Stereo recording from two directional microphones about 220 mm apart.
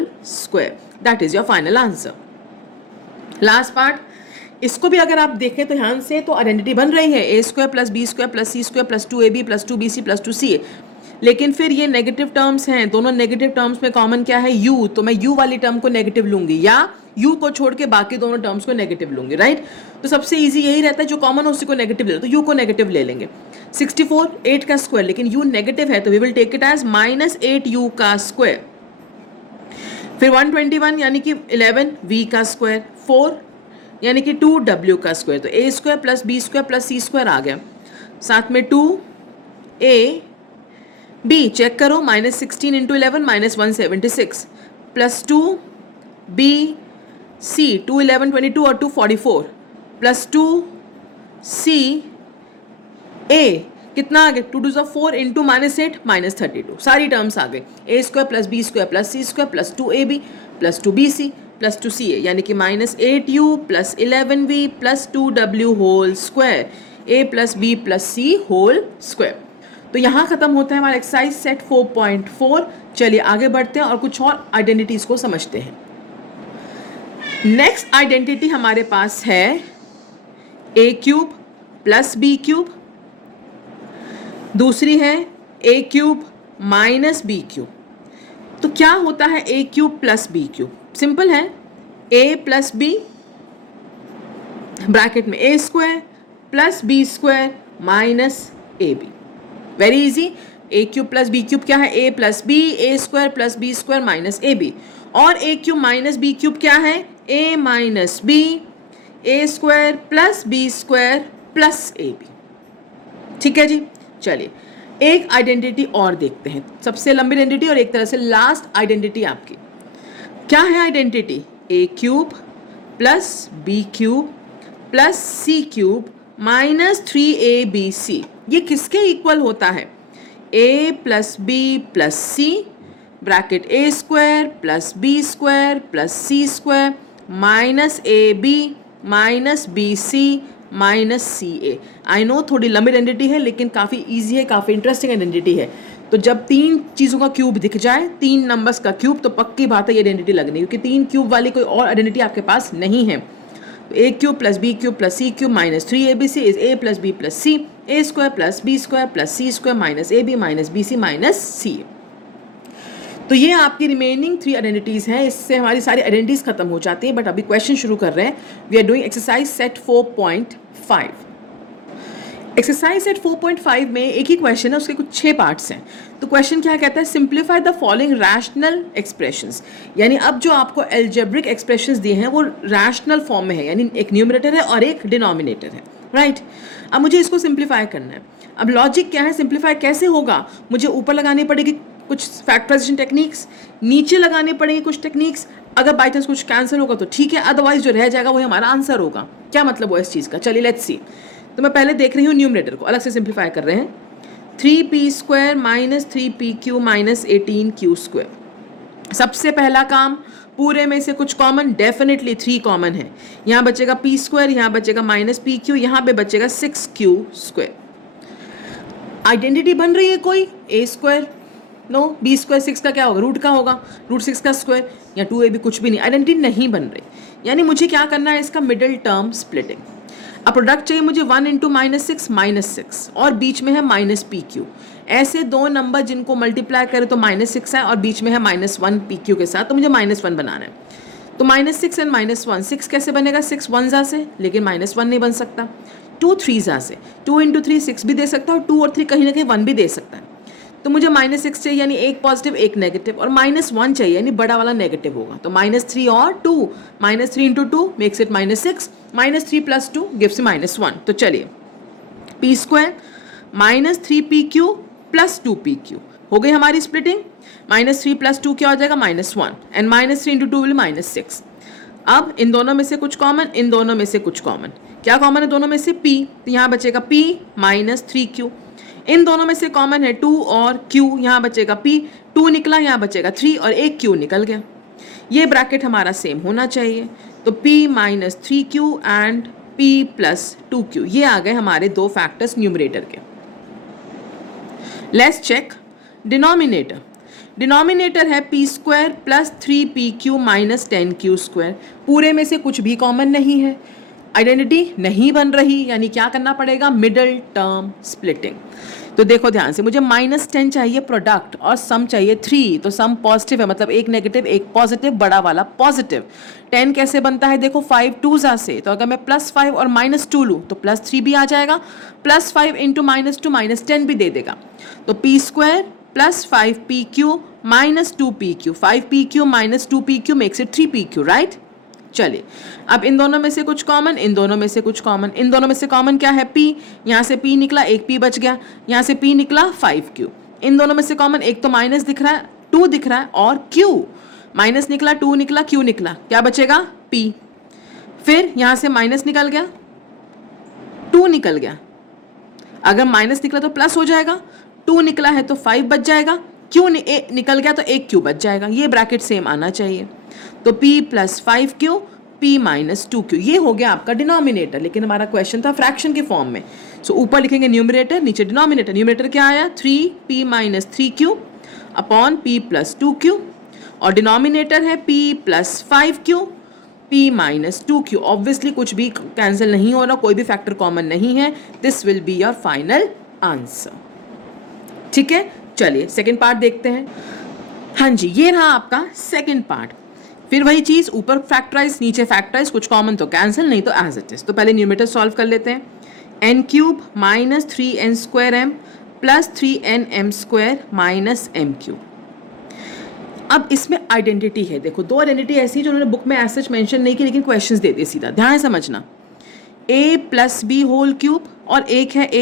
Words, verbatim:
square. That is your final answer. Last part, इसको भी अगर आप देखें तो ध्यान से तो आइडेंटिटी बन रही है ए square plus B square plus C square plus two A B plus to B C plus two सी ए, लेकिन फिर ये नेगेटिव टर्म्स हैं, दोनों नेगेटिव टर्म्स में कॉमन क्या है u, तो मैं u वाली टर्म को नेगेटिव लूंगी या u को छोड़ के बाकी दोनों टर्म्स को नेगेटिव लूंगी, राइट. तो सबसे इजी यही रहता है जो कॉमन हो उसी को नेगेटिव ले लो, तो u को नेगेटिव ले लेंगे. सिक्सटी फोर एट का स्क्वायर, लेकिन u नेगेटिव है तो we will take it as minus eight you का स्क्वायर. फिर वन ट्वेंटी वन यानी कि इलेवन v का स्क्वायर, फोर यानी कि टू w का स्क्वायर, तो a square plus B square plus C square आ गया, साथ में टू ए बी, चेक करो minus sixteen into eleven minus one seventy six plus to B C, to eleven twenty two और to forty four plus two सी ए, कितना आ गया to to ज़ा four into minus eight minus thirty two. सारी terms आ गए, ए square plus B square plus C square plus two A B plus to B C plus two सी ए, यानी कि minus eight you plus eleven we plus two W whole square, A plus B plus C whole square. तो यहाँ खत्म होता है हमारा exercise set four point four. चलिए आगे बढ़ते हैं और कुछ और आइडेंटिटीज को समझते हैं. नेक्स्ट आइडेंटिटी हमारे पास है ए क्यूब प्लस बी क्यूब, दूसरी है ए क्यूब माइनस बी क्यूब. तो क्या होता है ए cube plus B cube? Simple है, a प्लस बी ब्रैकेट में ए square plus B square minus A B. Very easy. A cube plus B cube क्या है? a plus B, A square plus B square minus A B. और ए cube minus B cube क्या है? a minus B, A square plus B square plus A B. ठीक है जी. चलिए एक identity और देखते हैं, सबसे लंबी आइडेंटिटी और एक तरह से लास्ट आइडेंटिटी आपकी. क्या है identity? A cube plus B cube plus C cube minus three A B C. ये किसके इक्वल होता है? ए plus B plus C bracket A square plus B square plus C square minus A B minus B C minus C A. I know थोड़ी लंबी identity है लेकिन काफ़ी easy है, काफ़ी इंटरेस्टिंग आइडेंटिटी है. तो जब तीन चीज़ों का क्यूब दिख जाए, तीन नंबर्स का क्यूब, तो पक्की बात है ये आइडेंटिटी लगनी, क्योंकि तीन क्यूब वाली कोई और आइडेंटिटी आपके पास नहीं है. तो ए cube plus B cube plus C cube minus three A B C is a plus B plus C, A square plus B square plus C square minus A B minus B C minus सी. तो ये आपकी remaining three identities हैं. इससे हमारी सारी identities खत्म हो जाती है. बट अभी क्वेश्चन शुरू कर रहे हैं. We are doing exercise set four point five. Exercise set four point five में एक ही क्वेश्चन है, उसके कुछ छः पार्ट्स हैं. तो क्वेश्चन क्या कहता है? Simplify the following rational expressions. यानी अब जो आपको एल्जेब्रिक एक्सप्रेशंस दिए हैं वो रैशनल फॉर्म में है, यानी एक न्यूमरेटर है और एक डिनोमिनेटर है, राइट right? अब मुझे इसको सिंप्लीफाई करना है. अब लॉजिक क्या है? सिंप्लीफाई कैसे होगा? मुझे ऊपर लगानी पड़ेगी कुछ फैक्टराइजेशन टेक्निक्स, नीचे लगाने पड़ेंगे कुछ टेक्निक्स. अगर बाई चांस कुछ कैंसिल होगा तो ठीक है, अदरवाइज जो रह जाएगा वही हमारा आंसर होगा. क्या मतलब हुआ इस चीज़ का? चलिए लेट्स सी. तो मैं पहले देख रही हूँ न्यूमरेटर को, अलग से सिंप्लीफाई कर रहे हैं. Three P square minus three P Q minus eighteen Q square. सबसे पहला काम, पूरे में से कुछ कॉमन, डेफिनेटली थ्री कॉमन है. यहाँ बचेगा पी स्क्वायर, यहाँ बचेगा माइनस पी क्यू, यहाँ पे बचेगा सिक्स क्यू स्क्वायर. आइडेंटिटी बन रही है कोई, ए square, no, B square six का क्या होगा, रूट का होगा, रूट सिक्स का स्क्वायर, या टू ए बी, कुछ भी नहीं, आइडेंटिटी नहीं बन रही। यानी मुझे क्या करना है, इसका मिडिल टर्म स्प्लिटिंग। अब प्रोडक्ट चाहिए मुझे one into minus six minus six और बीच में है माइनस पी क्यू। ऐसे दो नंबर जिनको मल्टीप्लाई करे तो माइनस सिक्स है और बीच में है माइनस वन पी क्यू के साथ, तो मुझे माइनस वन बनाना है। तो minus six and minus one, six कैसे बनेगा, सिक्स वन जा से, लेकिन माइनस वन नहीं बन सकता। टू थ्री जा से, टू इंटू थ्री सिक्स भी दे सकता है और टू और थ्री कहीं ना कहीं वन भी दे सकता है। तो मुझे माइनस सिक्स चाहिए यानी एक पॉजिटिव एक नेगेटिव, और माइनस वन चाहिए यानी बड़ा वाला नेगेटिव होगा। तो माइनस थ्री और to, minus three into two makes it minus six, minus three plus two gives minus one. तो चलिए P square minus three P Q plus two P Q हो गई हमारी splitting. Minus three plus two क्या हो जाएगा, minus one, and minus three into two will minus six. अब इन दोनों में से कुछ कॉमन, इन दोनों में से कुछ कॉमन, क्या कॉमन है दोनों में से, p, तो यहाँ बचेगा p माइनस थ्री क्यू। इन दोनों में से कॉमन है टू और q, यहाँ बचेगा p, टू निकला, यहाँ बचेगा थ्री और एक q निकल गया। ये ब्रैकेट हमारा सेम होना चाहिए, तो p minus three Q and p plus two Q, ये आ गए हमारे दो फैक्टर्स न्यूमरेटर के। Let's check denominator. डिनोमिनेटर है P square plus three P Q minus ten Q square. पूरे में से कुछ भी कॉमन नहीं है, आइडेंटिटी नहीं बन रही, यानी क्या करना पड़ेगा, मिडल टर्म स्प्लिटिंग। तो देखो ध्यान से, मुझे माइनस टेन चाहिए प्रोडक्ट और सम चाहिए थ्री, तो सम पॉजिटिव है, मतलब एक नेगेटिव एक पॉजिटिव, बड़ा वाला पॉजिटिव। टेन कैसे बनता है, देखो फाइव टू जा से, तो अगर मैं प्लस फाइव और माइनस टू लूँ तो प्लस थ्री भी आ जाएगा, plus five into minus two minus ten भी दे देगा। तो P square plus five P Q minus two P Q, five P Q minus two P Q makes it three P Q, right. चलिए अब इन दोनों में से कुछ कॉमन, इन दोनों में से कुछ कॉमन, इन दोनों में से कॉमन क्या है, p, यहाँ से p निकला, एक p बच गया, यहाँ से p निकला फाइव क्यू। इन दोनों में से कॉमन, एक तो माइनस दिख रहा है, टू दिख रहा है, और q, माइनस निकला, टू निकला, q निकला, क्या बचेगा p। फिर यहाँ से माइनस निकल गया, टू निकल गया, अगर माइनस निकला तो प्लस हो जाएगा, टू निकला है तो फाइव बच जाएगा, q नि, ए, निकल गया तो एक q बच जाएगा। ये ब्रैकेट सेम आना चाहिए, तो p plus five Q p minus two Q, ये हो गया आपका डिनोमिनेटर। लेकिन हमारा क्वेश्चन था फ्रैक्शन के फॉर्म में, सो so, ऊपर लिखेंगे न्यूमरेटर, नीचे डिनोमिनेटर। न्यूमरेटर क्या आया, three p minus three Q upon p plus two Q, और डिनोमिनेटर है p plus five Q p minus two Q. Obviously कुछ भी कैंसिल नहीं हो रहा, कोई भी फैक्टर कॉमन नहीं है, this will be your final answer. ठीक है, चलिए सेकेंड पार्ट देखते हैं। हाँ जी, ये रहा आपका सेकेंड पार्ट। फिर वही चीज़, ऊपर फैक्टराइज नीचे फैक्टराइज, कुछ कॉमन तो कैंसिल, नहीं तो एज इट इज। तो पहले न्यूमरेटर सॉल्व कर लेते हैं। N cube minus three N square M plus three N M square minus M cube. अब इसमें आइडेंटिटी है, देखो दो आइडेंटिटी ऐसी जो उन्होंने बुक में एज सच मेंशन नहीं की, लेकिन क्वेश्चंस दे दिए सीधा, ध्यान समझना। ए प्लस बी होल क्यूब और एक है ए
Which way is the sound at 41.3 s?
50° left (ahead or behind).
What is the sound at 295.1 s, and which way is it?
A woman's voice, 55° left (ahead or behind).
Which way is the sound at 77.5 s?
50° left (ahead or behind).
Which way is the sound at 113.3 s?
50° left (ahead or behind).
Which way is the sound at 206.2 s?
55° left (ahead or behind).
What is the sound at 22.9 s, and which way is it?
Speech, 45° left (ahead or behind).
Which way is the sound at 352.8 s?
55° left (ahead or behind).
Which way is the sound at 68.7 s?
50° left (ahead or behind).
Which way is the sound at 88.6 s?
55° left (ahead or behind).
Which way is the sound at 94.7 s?
55° left (ahead or behind).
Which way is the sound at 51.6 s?
50° left (ahead or behind).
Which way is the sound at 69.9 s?
45° left (ahead or behind).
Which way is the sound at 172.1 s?
45° left (ahead or behind).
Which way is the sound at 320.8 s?
55° left (ahead or behind).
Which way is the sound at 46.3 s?
50° left (ahead or behind).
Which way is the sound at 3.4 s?
50° left (ahead or behind).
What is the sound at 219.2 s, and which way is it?
Speech, 45° left (ahead or behind).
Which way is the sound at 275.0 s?
55° left (ahead or behind).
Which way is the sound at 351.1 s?
55° left (ahead or behind).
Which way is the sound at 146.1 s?
50° left (ahead or behind).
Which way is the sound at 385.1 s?
45° left (ahead or behind).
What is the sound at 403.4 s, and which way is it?
A woman's voice, 55° left (ahead or behind).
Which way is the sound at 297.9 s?
55° left (ahead or behind).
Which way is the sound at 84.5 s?
55° left (ahead or behind).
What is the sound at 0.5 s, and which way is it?
A woman's voice, 55° left (ahead or behind).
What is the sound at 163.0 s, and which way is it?
A woman's voice, 40° left (ahead or behind).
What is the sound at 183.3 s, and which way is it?
A woman's voice, 45° left (ahead or behind).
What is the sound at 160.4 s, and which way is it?
A woman's voice, 50° left (ahead or behind).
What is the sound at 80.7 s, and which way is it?
A woman's voice, 50° left (ahead or behind).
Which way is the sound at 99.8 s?
45° left (ahead or behind).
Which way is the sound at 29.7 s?
55° left (ahead or behind).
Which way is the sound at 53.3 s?
50° left (ahead or behind).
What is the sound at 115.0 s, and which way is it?
A woman's voice, 50° left (ahead or behind).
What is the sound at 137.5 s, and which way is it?
A woman's voice, 55° left (ahead or behind).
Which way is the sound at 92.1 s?
50° left (ahead or behind).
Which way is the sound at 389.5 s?
55° left (ahead or behind).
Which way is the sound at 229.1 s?
50° left (ahead or behind).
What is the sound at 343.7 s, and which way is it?
A woman's voice, 55° left (ahead or behind).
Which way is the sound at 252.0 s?
50° left (ahead or behind).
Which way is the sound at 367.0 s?
50° left (ahead or behind).